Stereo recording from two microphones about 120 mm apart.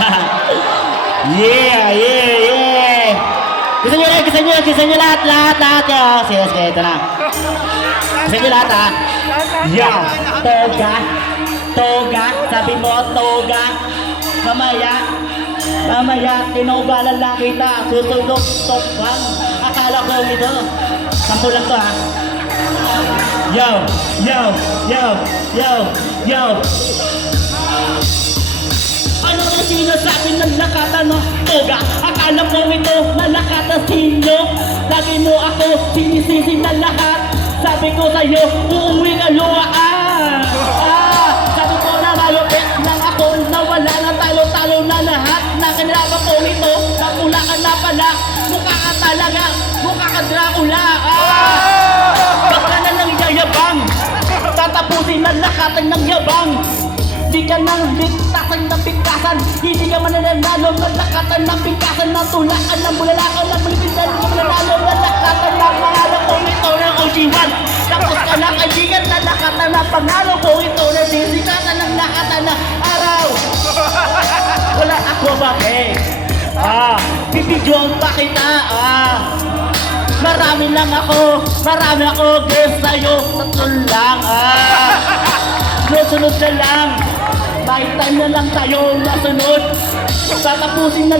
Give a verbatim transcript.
Yeah, yeah, yeah. Gusto nyo lang, gusto nyo, gusto nyo lahat, lahat, lahat. Sige, sige, ito na. Gusto nyo lahat, ha? Yo, toga, toga, sabi mo, toga. Mamaya, mamaya, tinubalan lang kita. Susunod, topang. Akala ko ito. Sampo lang to, ha? Yo, yo, yo, yo, yo. Ano na sinasabi ng nakatano? Toga, akala mo ito na nakatasinyo. Lagi mo ako sinisisi na lahat. Sabi ko sa'yo, uuwi kayo ah. Ah, sabi ko na malupit lang ako na wala na talo-talo na lahat. Nakinraba ko ito, napula ka na pala. Mukha ka talaga, mukha ka Dracula ah. Baka na lang yayabang, tatapusin na lakatan ng yabang. Di ka nang bigtasan ng bigkasan. Hindi ka mananalo ng lakatan ng bigkasan. Natulaan ng bulalakaw ng bulipitan. Hindi ka mananalo ng lakatan ng pangalan ko. Ito ng O G one. Tapos ka ng kaibigan na lakatan ng pangalan ko. Ito na disikatan ng lakatan ng araw. Wala ako ba eh? Ah, bibidyoan pa kita ah. Marami lang ako, marami ako guess sa'yo. Tatlo lang ah. Sunod na lang. May time na lang tayo nasunod. Tatapusin na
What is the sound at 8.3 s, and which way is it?
A man's voice, 70° left (ahead or behind).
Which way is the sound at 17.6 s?
90° left.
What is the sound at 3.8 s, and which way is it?
A man's voice, 80° left.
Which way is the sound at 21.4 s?
60° left (ahead or behind).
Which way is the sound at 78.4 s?
40° left (ahead or behind).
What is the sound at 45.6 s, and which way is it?
Music, 45° left (ahead or behind).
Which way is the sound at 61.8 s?
25° left (ahead or behind).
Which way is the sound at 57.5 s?
25° left (ahead or behind).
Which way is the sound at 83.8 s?
45° left (ahead or behind).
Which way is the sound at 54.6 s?
25° left (ahead or behind).